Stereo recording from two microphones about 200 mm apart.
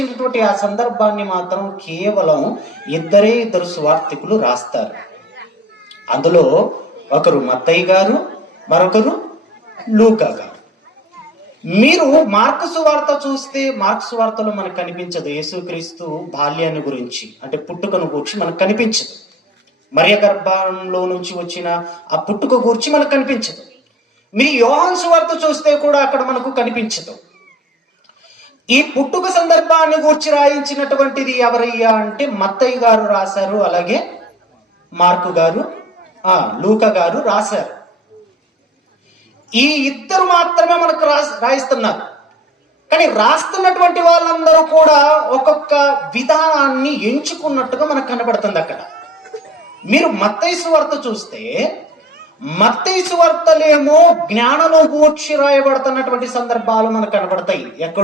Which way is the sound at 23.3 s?
Centre (ahead or behind).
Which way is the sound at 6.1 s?
35° left (ahead or behind).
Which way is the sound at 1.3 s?
35° left (ahead or behind).